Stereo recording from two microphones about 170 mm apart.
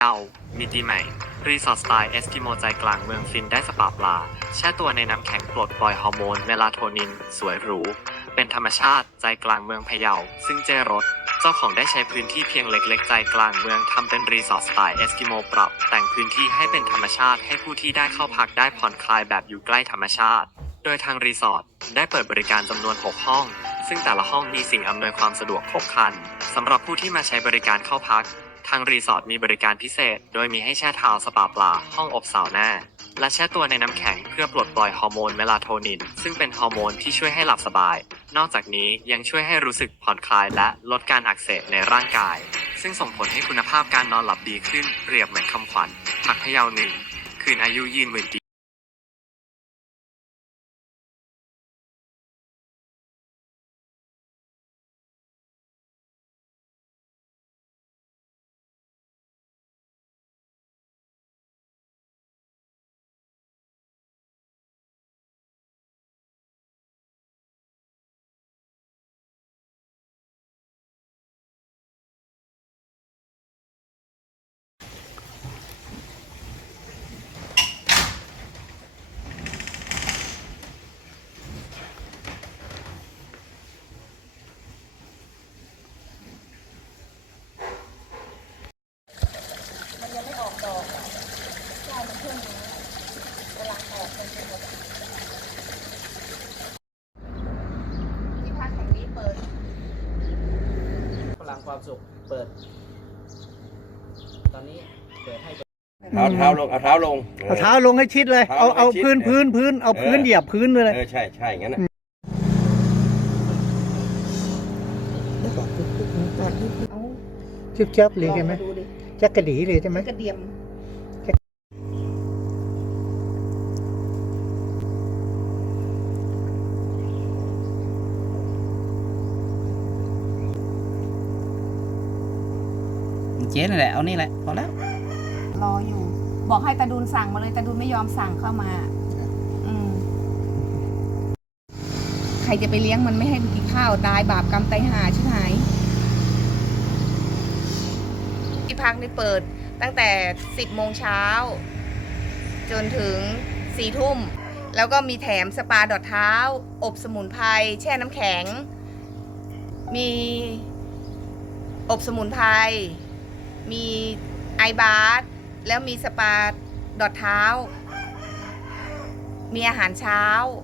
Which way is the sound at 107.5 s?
20° left (ahead or behind).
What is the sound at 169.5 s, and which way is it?
A woman's voice, 5° right (ahead or behind).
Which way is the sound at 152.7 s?
5° right (ahead or behind).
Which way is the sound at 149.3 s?
5° right (ahead or behind).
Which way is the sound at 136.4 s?
35° right (ahead or behind).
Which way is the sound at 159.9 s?
5° right (ahead or behind).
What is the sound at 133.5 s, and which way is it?
Speech, centre (ahead or behind).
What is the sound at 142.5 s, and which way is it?
Speech, 55° right (ahead or behind).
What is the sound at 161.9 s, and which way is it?
A woman's voice, 5° right (ahead or behind).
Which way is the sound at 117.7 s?
15° left (ahead or behind).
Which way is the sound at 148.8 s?
5° right (ahead or behind).